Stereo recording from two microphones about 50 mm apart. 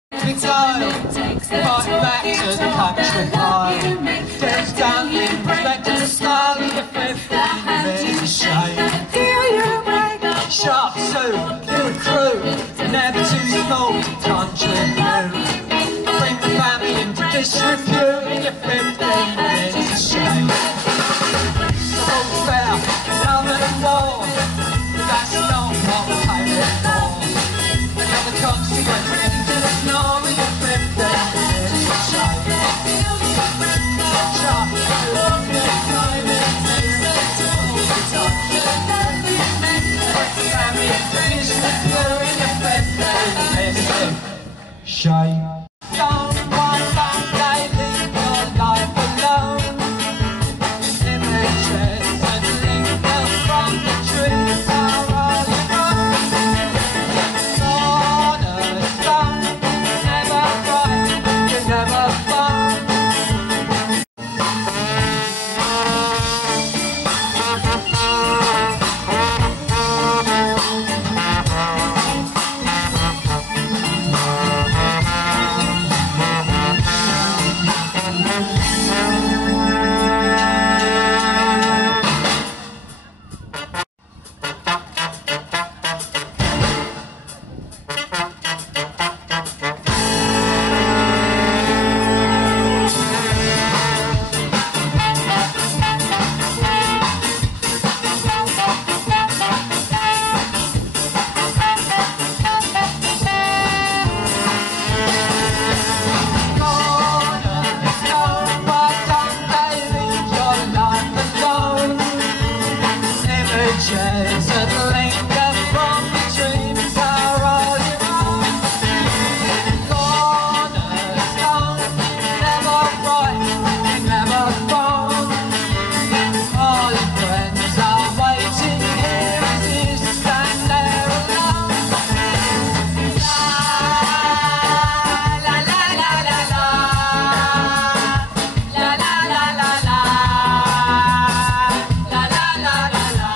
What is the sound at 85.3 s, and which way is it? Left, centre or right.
Music, right.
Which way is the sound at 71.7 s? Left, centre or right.
Right.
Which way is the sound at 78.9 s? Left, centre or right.
Right.